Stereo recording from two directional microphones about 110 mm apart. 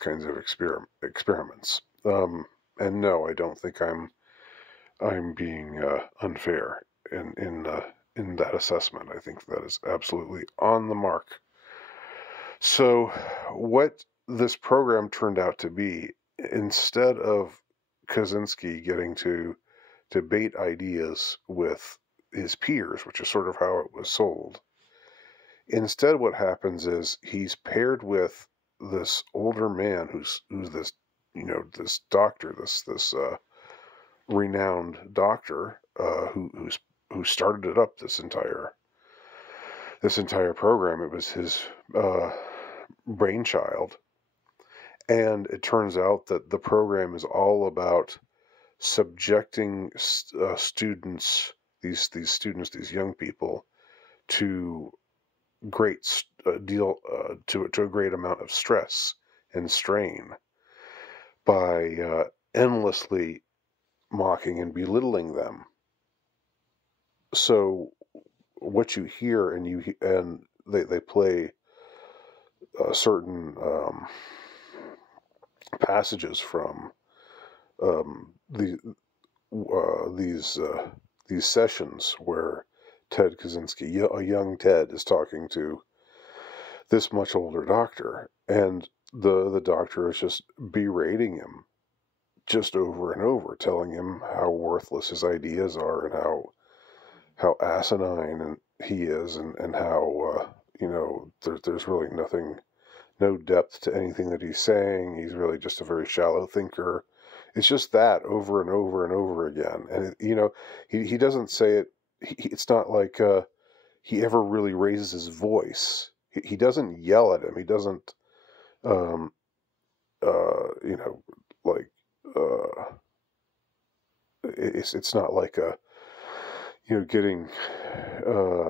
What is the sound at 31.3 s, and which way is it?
Speech, 20° left (ahead or behind).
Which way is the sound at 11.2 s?
35° left (ahead or behind).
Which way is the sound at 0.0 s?
40° left (ahead or behind).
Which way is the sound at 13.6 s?
35° left (ahead or behind).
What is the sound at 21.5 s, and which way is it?
Speech, 35° left (ahead or behind).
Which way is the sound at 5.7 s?
20° left (ahead or behind).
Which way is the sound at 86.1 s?
35° left (ahead or behind).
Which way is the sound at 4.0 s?
20° left (ahead or behind).